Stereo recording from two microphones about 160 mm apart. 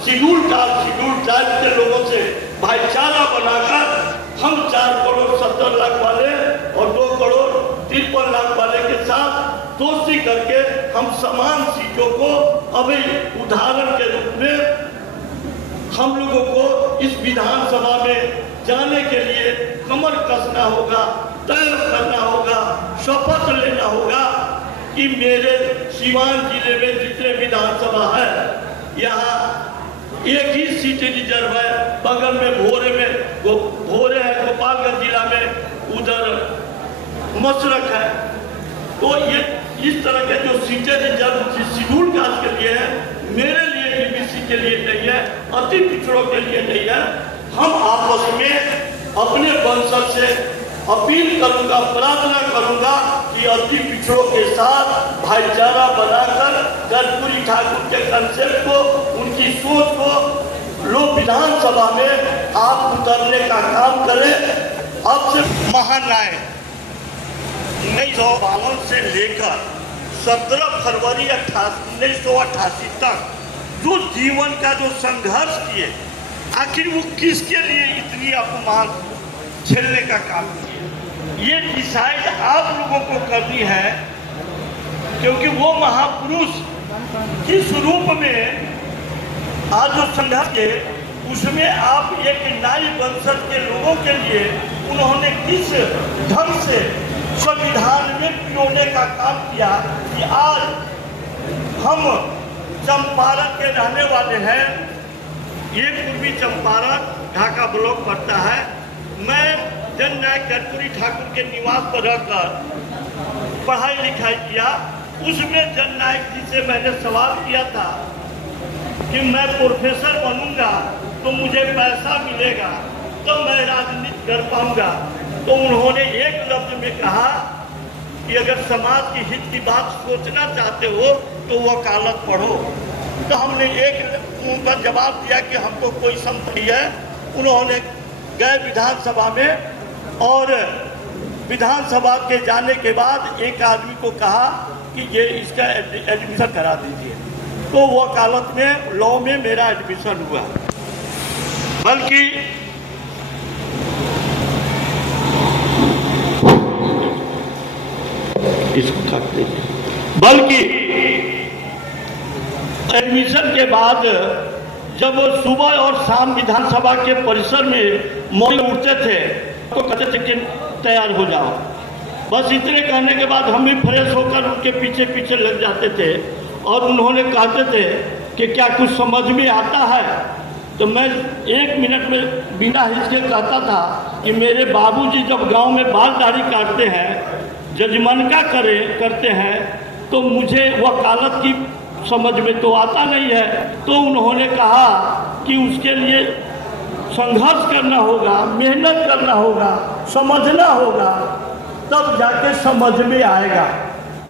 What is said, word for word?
Schedule caste schedule tribe के लोगों से भाईचारा बनाकर हम चार करोड़ सत्तर लाख वाले और दो करोड़ तिरपन लाख वाले के साथ दोस्ती करके हम समान सीटों को अभी उदाहरण के रूप में हम लोगों को इस विधानसभा में जाने के लिए कमर कसना होगा, तय करना होगा, शपथ लेना होगा कि मेरे सीवान जिले में जितने विधानसभा है यहाँ एक ही सीट रिजर्व है। बगल में भोरे में वो भोरे है गोपालगंज जिला में, उधर मशरक है। तो ये इस तरह के जो सीटें रिजर्व शेड्यूल कास्ट के लिए है, मेरे लिए ईबीसी के लिए नहीं है, अति पिछड़ों के लिए नहीं है। हम आपस में अपने वंशज से अपील करूंगा, प्रार्थना करूंगा कि अति पिछड़ों के साथ भाईचारा बनाकर कर्पूरी ठाकुर के कंसेप्ट को, उनकी सोच को लोग विधानसभा में आप उतरने का काम करें। अब से महान्याय उन्नीस सौ बावन से लेकर सत्रह फरवरी उन्नीस सौ अट्ठासी तक जो जीवन का जो संघर्ष किए, आखिर वो किसके लिए इतनी अपमान झेलने का काम किए, ये डिसाइड आप लोगों को करनी है। क्योंकि वो महापुरुष किस रूप में आज जो संघर्ष है उसमें आप एक नाई वंशज के लोगों के लिए उन्होंने किस ढंग से संविधान में पिरोने का काम किया कि आज हम चंपारण के रहने वाले हैं। ये पूर्वी चंपारण ढाका ब्लॉक पड़ता है। मैं जननायक कर्पूरी ठाकुर के निवास पर रहकर पढ़ाई लिखाई किया। उसमें जननायक जी से मैंने सवाल किया था कि मैं प्रोफेसर बनूंगा तो मुझे पैसा मिलेगा तो मैं राजनीति कर पाऊंगा। तो उन्होंने एक लफ्ज में कहा कि अगर समाज की हित की बात सोचना चाहते हो तो वकालत पढ़ो। तो हमने एक उनका जवाब दिया कि हमको कोई संपत्ति है। उन्होंने गए विधानसभा में और विधानसभा के जाने के बाद एक आदमी को कहा कि ये इसका एडमिशन करा दीजिए। तो वकालत में, लॉ में मेरा एडमिशन हुआ। बल्कि इसको काट दीजिए। बल्कि एडमिशन के बाद जब वो सुबह और शाम विधानसभा के परिसर में मौके उठते थे तो कहते थे कि तैयार हो जाओ। बस इतने कहने के बाद हम भी फ्रेश होकर उनके पीछे पीछे लग जाते थे और उन्होंने कहते थे कि क्या कुछ समझ में आता है। तो मैं एक मिनट में बिना हिचके कहता था कि मेरे बाबूजी जब गांव में बाल दाढ़ी काटते हैं, जजमनका करे करते हैं, तो मुझे वकालत की समझ में तो आता नहीं है। तो उन्होंने कहा कि उसके लिए संघर्ष करना होगा, मेहनत करना होगा, समझना होगा, तब जाके समझ में आएगा।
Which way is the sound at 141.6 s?
55° right (ahead or behind).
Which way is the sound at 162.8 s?
40° right (ahead or behind).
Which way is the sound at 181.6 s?
35° right (ahead or behind).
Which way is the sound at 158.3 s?
50° right (ahead or behind).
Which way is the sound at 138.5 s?
60° right (ahead or behind).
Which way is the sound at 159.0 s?
50° right (ahead or behind).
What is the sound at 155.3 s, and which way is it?
Vehicle, 45° right (ahead or behind).